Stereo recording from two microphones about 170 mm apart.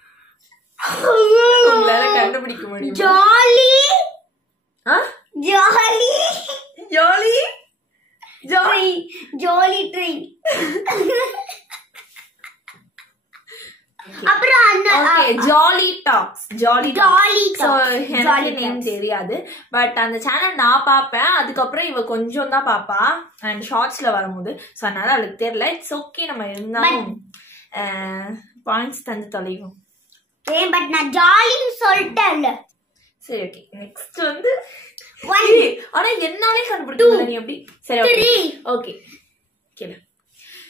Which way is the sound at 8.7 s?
10° right (ahead or behind).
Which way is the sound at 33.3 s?
20° left (ahead or behind).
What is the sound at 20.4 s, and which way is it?
A woman's voice, 15° left (ahead or behind).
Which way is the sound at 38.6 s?
10° left (ahead or behind).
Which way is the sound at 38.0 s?
10° right (ahead or behind).